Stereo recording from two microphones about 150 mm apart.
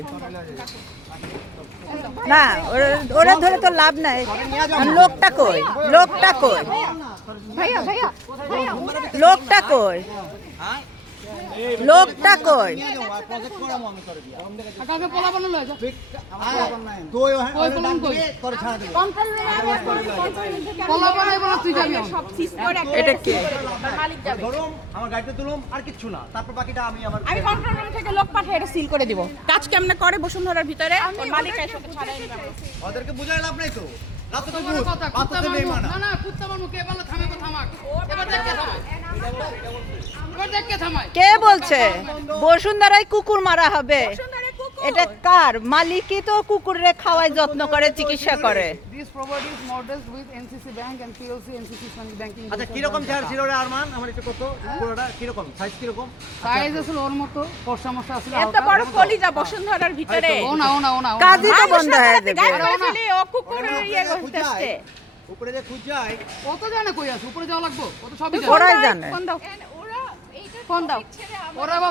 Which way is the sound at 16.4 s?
25° right (ahead or behind).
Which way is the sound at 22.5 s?
Centre (ahead or behind).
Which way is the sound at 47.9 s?
10° left (ahead or behind).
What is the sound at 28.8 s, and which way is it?
A woman's voice, 20° right (ahead or behind).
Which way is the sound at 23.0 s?
25° left (ahead or behind).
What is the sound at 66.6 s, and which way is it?
Speech, 20° left (ahead or behind).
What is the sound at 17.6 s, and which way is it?
Speech, 45° right (ahead or behind).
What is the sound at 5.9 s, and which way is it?
Speech, 20° right (ahead or behind).